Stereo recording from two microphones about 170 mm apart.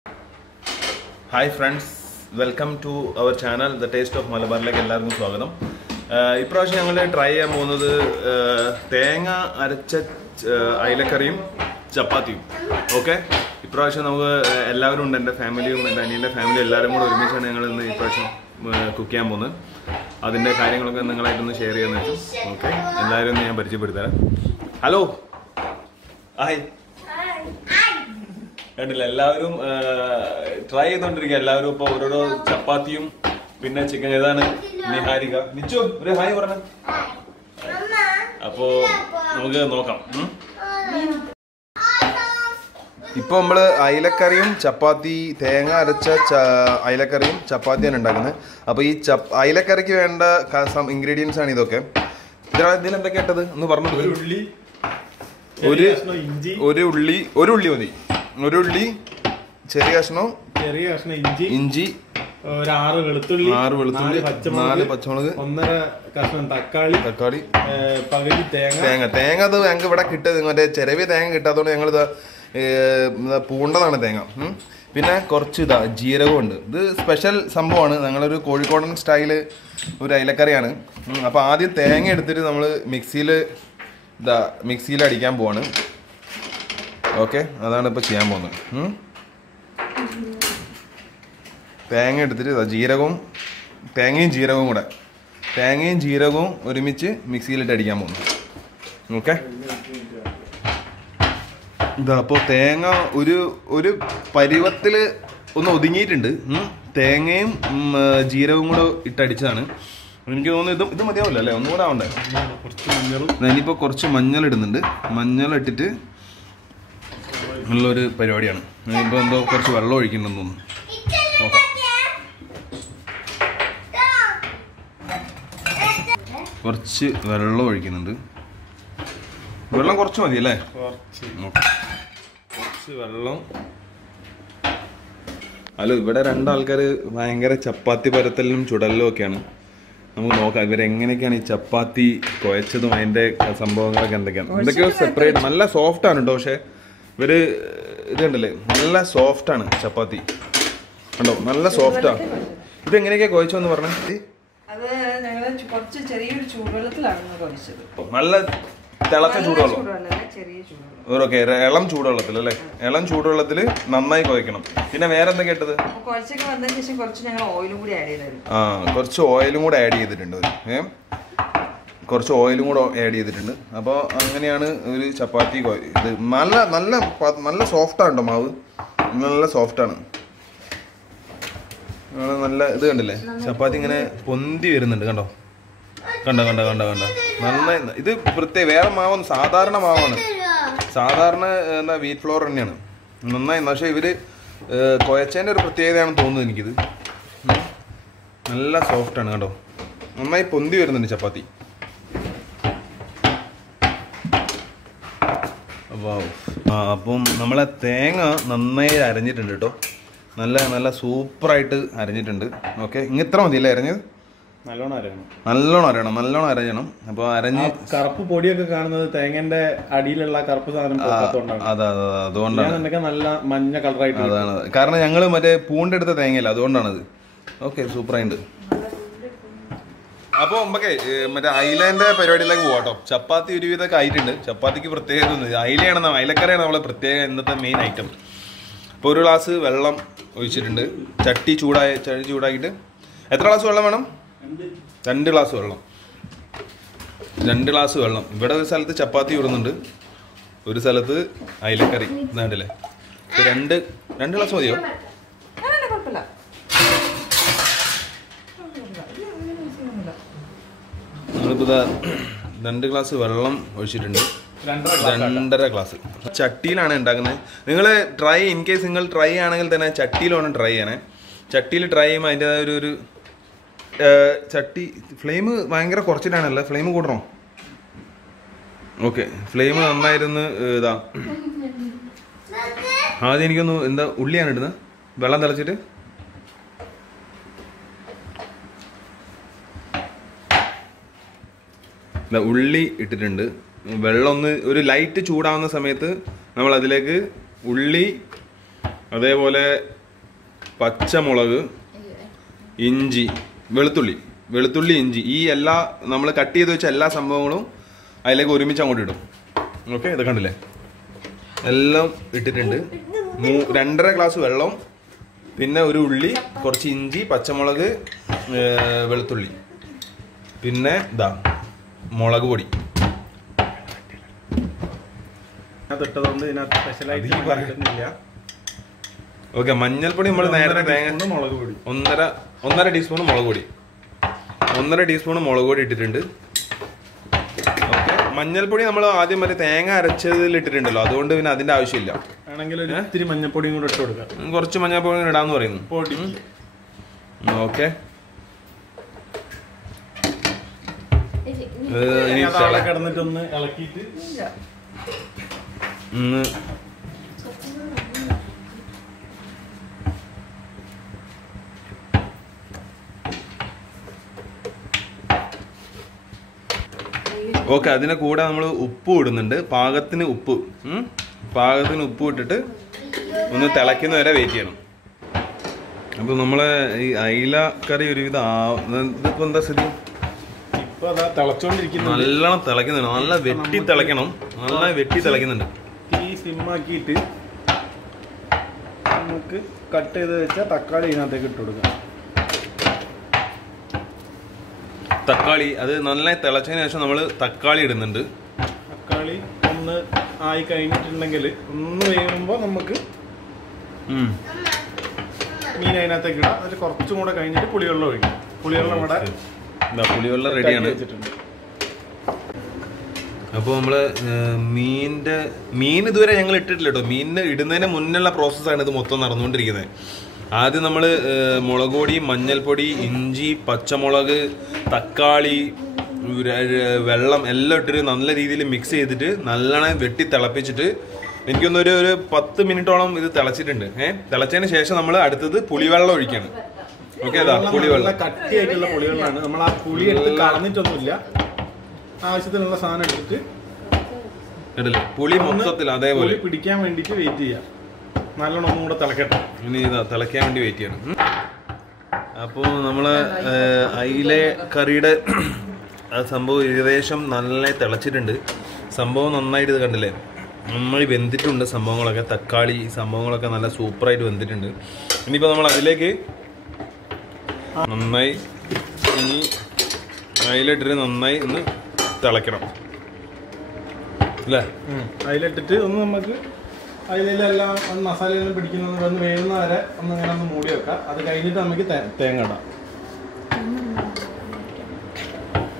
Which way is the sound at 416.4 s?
Centre (ahead or behind).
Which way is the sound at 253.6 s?
Centre (ahead or behind).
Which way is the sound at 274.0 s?
5° right (ahead or behind).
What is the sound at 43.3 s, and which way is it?
A man's voice, centre (ahead or behind).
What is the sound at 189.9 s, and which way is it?
A child's voice, 65° left (ahead or behind).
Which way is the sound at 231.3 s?
Centre (ahead or behind).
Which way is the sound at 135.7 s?
5° right (ahead or behind).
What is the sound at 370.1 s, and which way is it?
Speech, centre (ahead or behind).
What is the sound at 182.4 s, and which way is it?
A man's voice, centre (ahead or behind).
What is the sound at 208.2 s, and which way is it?
A man's voice, 5° left (ahead or behind).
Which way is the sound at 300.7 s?
5° right (ahead or behind).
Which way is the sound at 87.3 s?
Centre (ahead or behind).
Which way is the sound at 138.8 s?
5° right (ahead or behind).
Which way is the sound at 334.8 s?
5° left (ahead or behind).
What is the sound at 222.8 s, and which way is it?
Speech, 10° right (ahead or behind).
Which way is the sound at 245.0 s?
5° right (ahead or behind).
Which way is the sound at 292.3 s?
Centre (ahead or behind).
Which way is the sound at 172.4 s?
10° right (ahead or behind).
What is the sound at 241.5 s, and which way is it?
Speech, centre (ahead or behind).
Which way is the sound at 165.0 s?
5° right (ahead or behind).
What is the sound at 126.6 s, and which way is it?
A man's voice, 5° left (ahead or behind).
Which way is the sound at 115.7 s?
10° left (ahead or behind).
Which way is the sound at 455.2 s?
10° right (ahead or behind).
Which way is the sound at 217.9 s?
15° right (ahead or behind).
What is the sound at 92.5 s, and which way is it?
Speech, centre (ahead or behind).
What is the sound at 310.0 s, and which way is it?
Cutlery, 5° left (ahead or behind).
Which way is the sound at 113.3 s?
5° left (ahead or behind).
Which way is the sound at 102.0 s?
5° left (ahead or behind).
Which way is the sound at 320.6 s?
10° left (ahead or behind).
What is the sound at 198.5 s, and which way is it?
Speech, 5° left (ahead or behind).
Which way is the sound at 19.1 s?
10° left (ahead or behind).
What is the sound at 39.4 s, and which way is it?
A man's voice, centre (ahead or behind).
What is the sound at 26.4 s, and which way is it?
A man's voice, centre (ahead or behind).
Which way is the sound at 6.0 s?
5° left (ahead or behind).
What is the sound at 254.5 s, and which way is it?
Speech, centre (ahead or behind).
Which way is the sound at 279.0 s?
Centre (ahead or behind).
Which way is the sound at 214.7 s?
15° right (ahead or behind).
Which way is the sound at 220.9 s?
5° left (ahead or behind).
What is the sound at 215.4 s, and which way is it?
Speech, 5° left (ahead or behind).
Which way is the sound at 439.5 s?
20° right (ahead or behind).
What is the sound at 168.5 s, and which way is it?
A man's voice, centre (ahead or behind).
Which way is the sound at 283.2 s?
5° right (ahead or behind).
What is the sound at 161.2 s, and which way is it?
Speech, 5° right (ahead or behind).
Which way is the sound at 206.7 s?
5° left (ahead or behind).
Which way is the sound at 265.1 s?
Centre (ahead or behind).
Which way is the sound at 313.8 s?
15° left (ahead or behind).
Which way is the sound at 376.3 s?
10° right (ahead or behind).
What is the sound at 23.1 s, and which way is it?
Speech, 5° left (ahead or behind).